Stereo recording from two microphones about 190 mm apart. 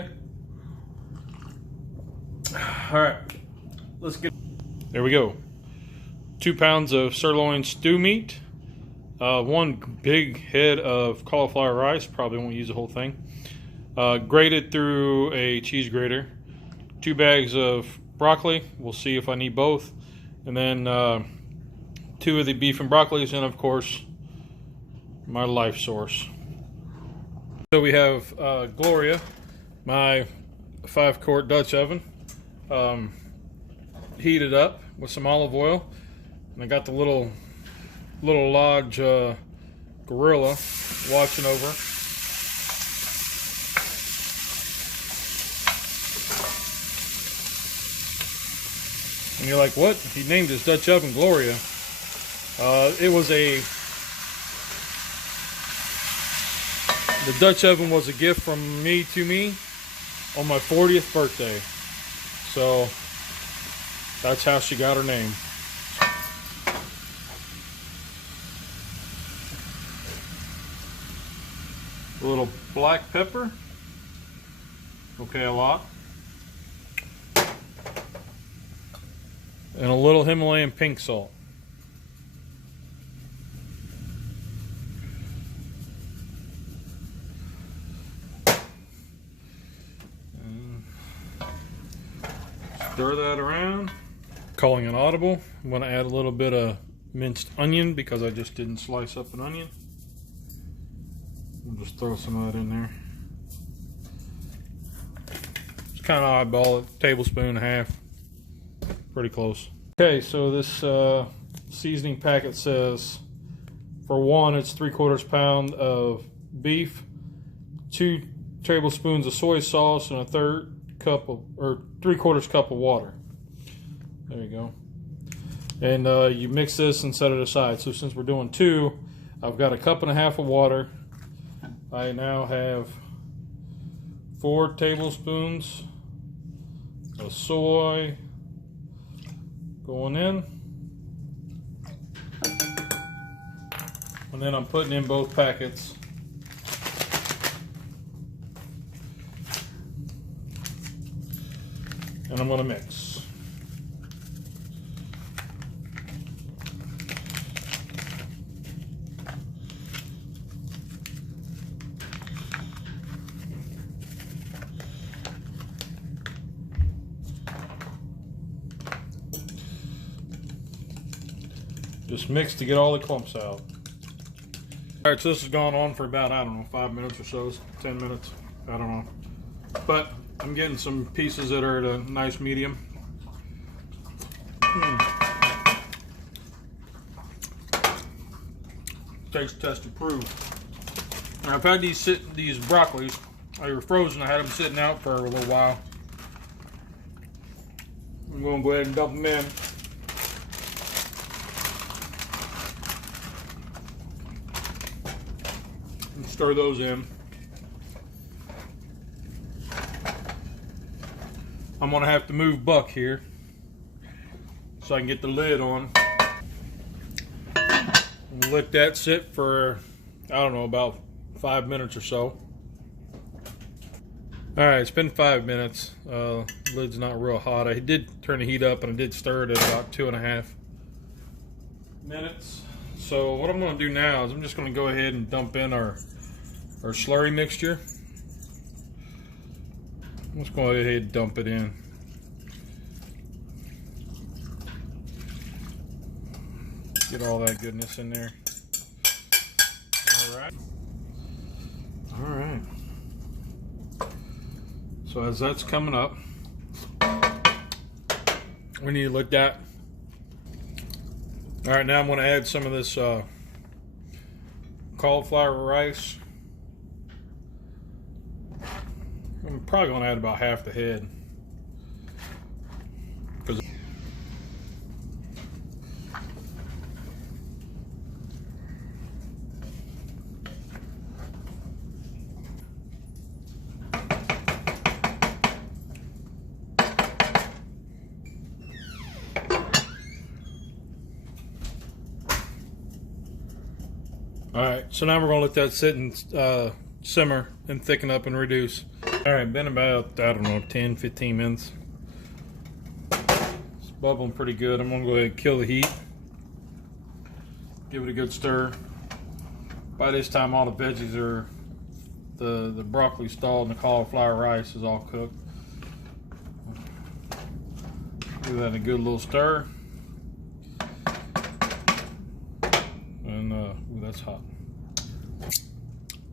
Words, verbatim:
All right, let's get. There we go. Two pounds of sirloin stew meat. Uh, one big head of cauliflower rice. Probably won't use the whole thing. Uh, grated through a cheese grater. Two bags of broccoli. We'll see if I need both. And then uh, two of the beef and broccolis, and of course my life source. So we have uh, Gloria, my five quart Dutch oven, um, heated up with some olive oil, and I got the little little Lodge uh, Gorilla watching over. And you're like, what? He named his Dutch oven Gloria. Uh, it was a The Dutch oven was a gift from me to me on my fortieth birthday. So that's how she got her name. A little black pepper. Okay, a lot. And a little Himalayan pink salt. Stir that around. Calling an audible. I'm going to add a little bit of minced onion because I just didn't slice up an onion. We'll just throw some of that in there. Just kind of eyeball it, tablespoon and a half. Pretty close. Okay, so this uh, seasoning packet says, for one, it's three quarters pound of beef, two tablespoons of soy sauce, and a third cup of, or three quarters cup of water. There you go. And uh, you mix this and set it aside. So since we're doing two, I've got a cup and a half of water. I now have four tablespoons of soy going in. And then I'm putting in both packets. And I'm going to mix. Just mix to get all the clumps out. Alright, so this has gone on for about, I don't know, five minutes or so, ten minutes, I don't know. But I'm getting some pieces that are at a nice medium. Mm. Taste test approved. Now, I've had these sit, these broccolis. They were frozen. I had them sitting out for a little while. I'm going to go ahead and dump them in. And stir those in. I'm going to have to move Buck here so I can get the lid on. We'll let that sit for, I don't know, about five minutes or so. Alright, it's been five minutes. Uh, lid's not real hot. I did turn the heat up and I did stir it at about two and a half minutes. So what I'm going to do now is I'm just going to go ahead and dump in our, our slurry mixture. Let's go ahead and dump it in. Get all that goodness in there. Alright. Alright. So as that's coming up, we need to look at. All right, now I'm going to add some of this uh, cauliflower rice. I'm probably going to add about half the head. Cause Alright, so now we're going to let that sit and uh, simmer and thicken up and reduce. Alright, been about, I don't know, ten, fifteen minutes. It's bubbling pretty good. I'm going to go ahead and kill the heat. Give it a good stir. By this time all the veggies are, the, the broccoli stalled and the cauliflower rice is all cooked. Give that a good little stir. And uh, ooh, that's hot.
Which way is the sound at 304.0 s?
70° left (ahead or behind).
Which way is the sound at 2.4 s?
5° left (ahead or behind).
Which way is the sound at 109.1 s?
45° left (ahead or behind).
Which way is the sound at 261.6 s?
65° left (ahead or behind).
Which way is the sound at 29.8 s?
50° left (ahead or behind).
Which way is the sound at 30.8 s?
60° left (ahead or behind).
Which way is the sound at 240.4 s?
70° left (ahead or behind).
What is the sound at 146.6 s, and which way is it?
Typewriter, 20° left (ahead or behind).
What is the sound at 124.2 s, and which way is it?
Speech, 40° left (ahead or behind).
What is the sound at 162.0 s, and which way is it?
Typing, 5° left (ahead or behind).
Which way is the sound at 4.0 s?
10° left (ahead or behind).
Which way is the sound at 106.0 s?
70° left (ahead or behind).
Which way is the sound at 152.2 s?
35° left (ahead or behind).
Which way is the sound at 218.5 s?
70° left (ahead or behind).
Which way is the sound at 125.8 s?
45° left (ahead or behind).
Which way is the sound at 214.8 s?
60° left (ahead or behind).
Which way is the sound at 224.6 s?
60° left (ahead or behind).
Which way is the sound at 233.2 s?
55° left (ahead or behind).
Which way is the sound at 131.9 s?
40° left (ahead or behind).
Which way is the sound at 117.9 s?
45° left (ahead or behind).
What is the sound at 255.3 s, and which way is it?
Speech, 20° left (ahead or behind).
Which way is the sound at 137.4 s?
45° left (ahead or behind).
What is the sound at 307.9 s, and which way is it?
Speech, 60° left (ahead or behind).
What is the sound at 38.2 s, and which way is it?
Speech, 70° left (ahead or behind).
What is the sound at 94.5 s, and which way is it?
Speech, 65° left (ahead or behind).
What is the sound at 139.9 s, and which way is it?
Speech, 45° left (ahead or behind).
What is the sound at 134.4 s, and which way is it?
Speech, 45° left (ahead or behind).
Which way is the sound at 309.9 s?
60° left (ahead or behind).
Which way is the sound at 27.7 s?
65° left (ahead or behind).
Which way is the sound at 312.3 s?
60° left (ahead or behind).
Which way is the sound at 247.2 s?
70° left (ahead or behind).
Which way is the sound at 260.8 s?
50° left (ahead or behind).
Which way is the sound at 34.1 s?
70° left (ahead or behind).